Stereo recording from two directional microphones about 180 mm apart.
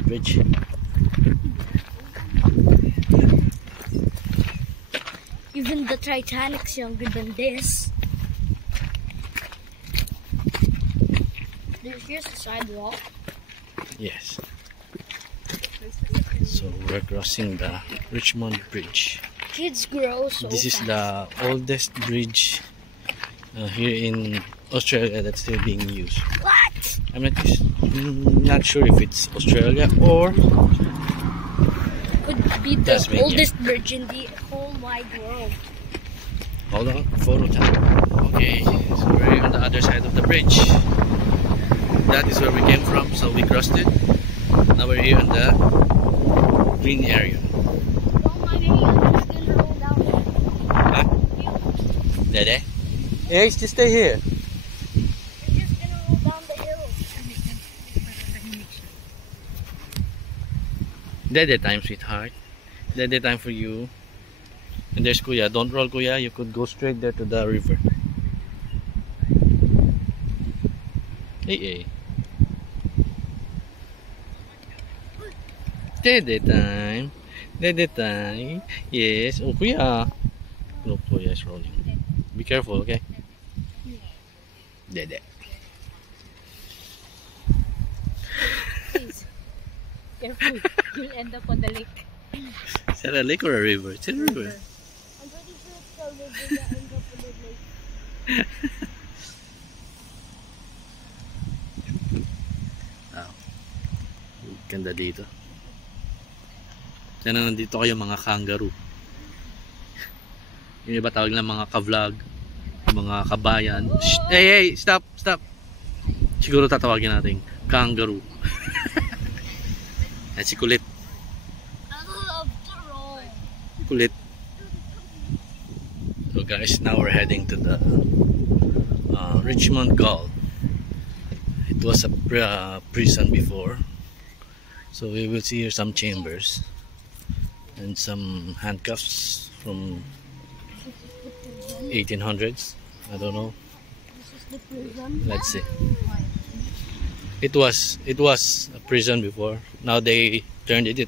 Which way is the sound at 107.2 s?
40° left (ahead or behind).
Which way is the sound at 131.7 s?
5° right (ahead or behind).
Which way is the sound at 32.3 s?
65° right (ahead or behind).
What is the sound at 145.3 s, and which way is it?
Speech, 5° right (ahead or behind).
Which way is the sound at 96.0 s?
Centre (ahead or behind).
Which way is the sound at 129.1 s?
25° right (ahead or behind).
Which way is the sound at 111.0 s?
35° left (ahead or behind).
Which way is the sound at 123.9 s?
10° right (ahead or behind).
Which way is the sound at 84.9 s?
10° right (ahead or behind).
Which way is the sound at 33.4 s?
45° right (ahead or behind).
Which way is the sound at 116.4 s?
10° right (ahead or behind).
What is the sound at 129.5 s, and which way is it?
Speech, 15° right (ahead or behind).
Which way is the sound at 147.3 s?
5° right (ahead or behind).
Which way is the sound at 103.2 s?
15° right (ahead or behind).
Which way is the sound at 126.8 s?
10° right (ahead or behind).